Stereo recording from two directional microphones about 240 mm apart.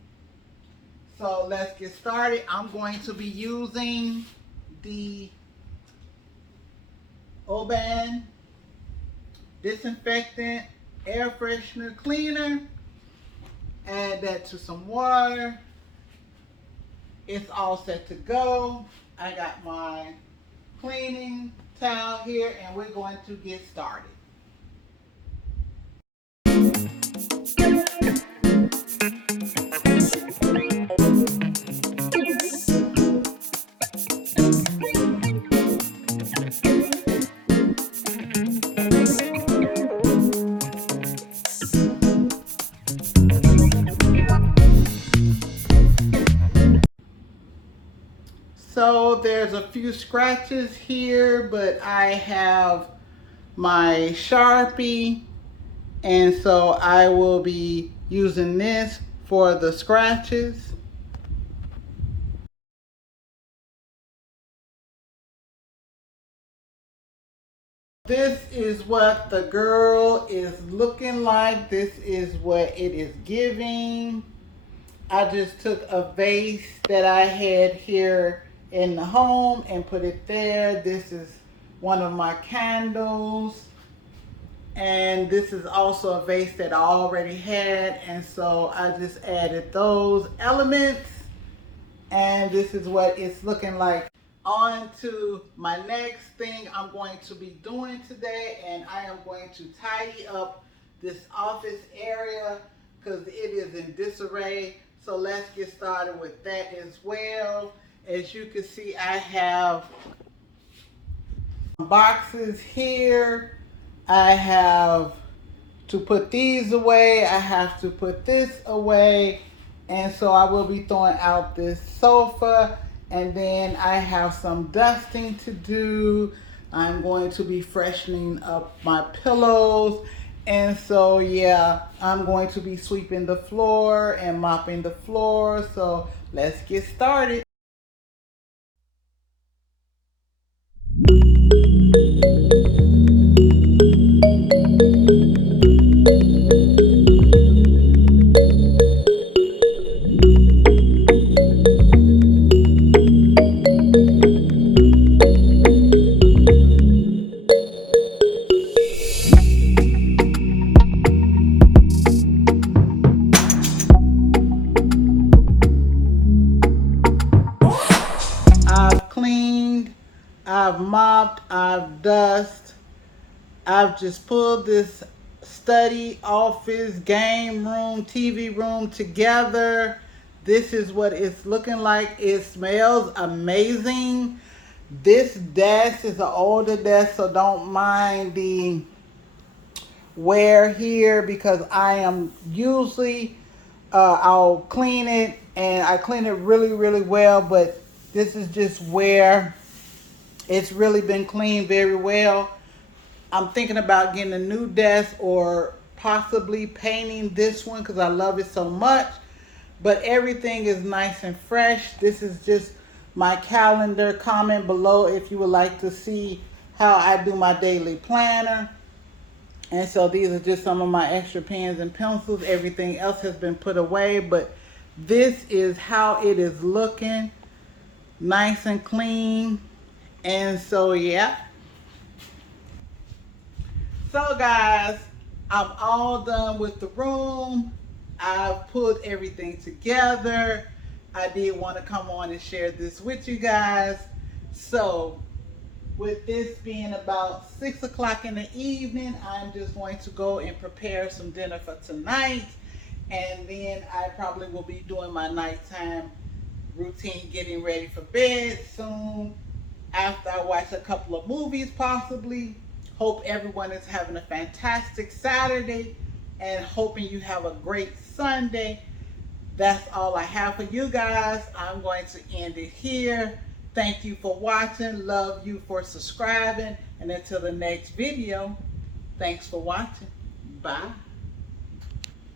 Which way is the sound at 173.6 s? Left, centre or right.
Centre.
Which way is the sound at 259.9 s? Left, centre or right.
Centre.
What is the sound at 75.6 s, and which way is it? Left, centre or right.
Speech, centre.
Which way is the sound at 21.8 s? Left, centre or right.
Centre.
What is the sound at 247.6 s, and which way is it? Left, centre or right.
A man's voice, centre.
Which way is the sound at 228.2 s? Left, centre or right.
Centre.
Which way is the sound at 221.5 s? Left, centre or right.
Centre.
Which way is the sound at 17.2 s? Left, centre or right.
Centre.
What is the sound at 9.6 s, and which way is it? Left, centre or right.
Speech, centre.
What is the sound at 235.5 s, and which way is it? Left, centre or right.
A man's voice, centre.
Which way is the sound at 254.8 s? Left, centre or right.
Centre.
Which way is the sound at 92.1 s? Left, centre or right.
Centre.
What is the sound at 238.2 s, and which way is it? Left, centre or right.
A man's voice, centre.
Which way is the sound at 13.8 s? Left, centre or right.
Centre.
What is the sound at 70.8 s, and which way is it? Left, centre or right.
Speech, centre.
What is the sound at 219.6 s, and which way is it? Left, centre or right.
Speech, centre.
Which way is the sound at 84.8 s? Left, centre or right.
Centre.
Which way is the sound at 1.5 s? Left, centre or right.
Centre.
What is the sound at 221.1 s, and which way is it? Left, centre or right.
Speech, centre.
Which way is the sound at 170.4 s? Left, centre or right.
Centre.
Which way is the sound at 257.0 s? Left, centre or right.
Centre.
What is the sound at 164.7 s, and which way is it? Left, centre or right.
Music, centre.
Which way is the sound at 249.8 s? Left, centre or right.
Centre.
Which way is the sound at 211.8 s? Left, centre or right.
Centre.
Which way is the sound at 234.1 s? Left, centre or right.
Centre.